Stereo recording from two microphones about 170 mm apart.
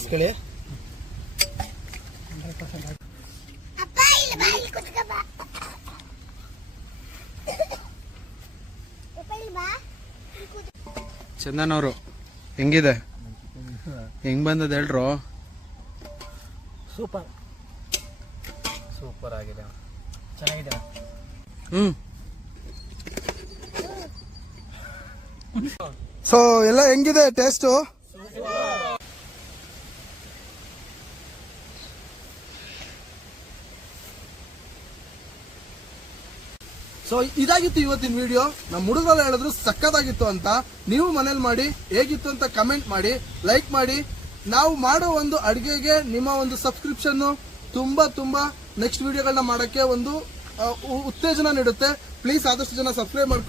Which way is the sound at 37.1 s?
25° right (ahead or behind).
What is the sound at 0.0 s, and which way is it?
Speech, 40° right (ahead or behind).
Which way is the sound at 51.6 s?
30° right (ahead or behind).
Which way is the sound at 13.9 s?
10° right (ahead or behind).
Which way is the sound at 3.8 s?
60° right (ahead or behind).